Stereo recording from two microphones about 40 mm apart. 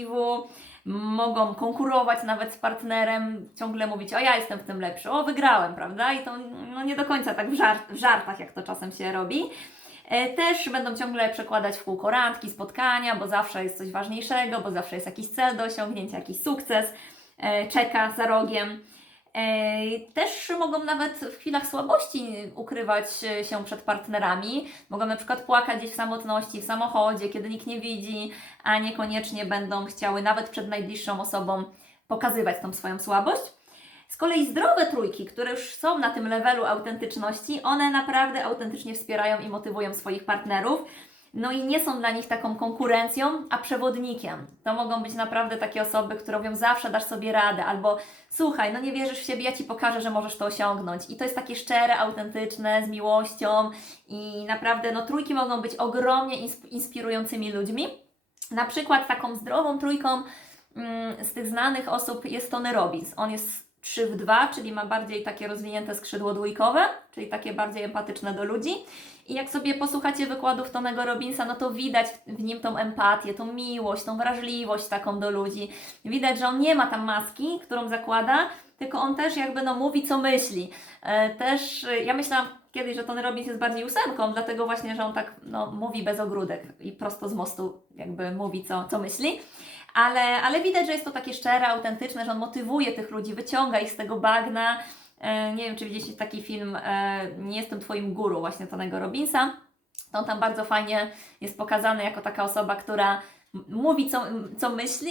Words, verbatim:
mogą konkurować nawet z partnerem, ciągle mówić, o ja jestem w tym lepszy, o wygrałem, prawda? I to no, nie do końca tak w, żart, w żartach, jak to czasem się robi. Też będą ciągle przekładać w kółko randki, spotkania, bo zawsze jest coś ważniejszego, bo zawsze jest jakiś cel do osiągnięcia, jakiś sukces czeka za rogiem. Też mogą nawet w chwilach słabości ukrywać się przed partnerami. Mogą na przykład płakać gdzieś w samotności, w samochodzie, kiedy nikt nie widzi, a niekoniecznie będą chciały nawet przed najbliższą osobą pokazywać tą swoją słabość. Z kolei zdrowe trójki, które już są na tym levelu autentyczności, one naprawdę autentycznie wspierają i motywują swoich partnerów. No i nie są dla nich taką konkurencją, a przewodnikiem. To mogą być naprawdę takie osoby, które mówią, zawsze dasz sobie radę, albo słuchaj, no nie wierzysz w siebie, ja Ci pokażę, że możesz to osiągnąć. I to jest takie szczere, autentyczne, z miłością i naprawdę no trójki mogą być ogromnie inspirującymi ludźmi. Na przykład taką zdrową trójką mm, z tych znanych osób jest Tony Robbins. On jest trzy w dwa, czyli ma bardziej takie rozwinięte skrzydło dwójkowe, czyli takie bardziej empatyczne do ludzi. I jak sobie posłuchacie wykładów Tonego Robbinsa, no to widać w nim tą empatię, tą miłość, tą wrażliwość taką do ludzi. Widać, że on nie ma tam maski, którą zakłada, tylko on też jakby no mówi, co myśli. Też ja myślałam kiedyś, że Tony Robbins jest bardziej ósemką, dlatego właśnie, że on tak no, mówi bez ogródek i prosto z mostu jakby mówi, co, co myśli. Ale, ale widać, że jest to takie szczere, autentyczne, że on motywuje tych ludzi, wyciąga ich z tego bagna. E, nie wiem, czy widzieliście taki film e, Nie jestem Twoim guru, właśnie Tonego Robbinsa. To on tam bardzo fajnie jest pokazany jako taka osoba, która mówi, co, co myśli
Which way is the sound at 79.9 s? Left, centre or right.
Right.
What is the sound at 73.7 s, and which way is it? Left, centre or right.
A woman's voice, right.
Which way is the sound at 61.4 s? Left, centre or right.
Right.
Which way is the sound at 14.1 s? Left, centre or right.
Right.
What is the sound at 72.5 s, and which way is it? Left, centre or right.
Speech, right.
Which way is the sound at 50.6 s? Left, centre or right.
Right.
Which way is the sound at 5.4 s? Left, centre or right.
Centre.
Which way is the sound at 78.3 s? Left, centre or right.
Right.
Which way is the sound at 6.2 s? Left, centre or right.
Right.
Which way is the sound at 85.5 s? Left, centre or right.
Right.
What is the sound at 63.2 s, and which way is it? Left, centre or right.
A woman's voice, right.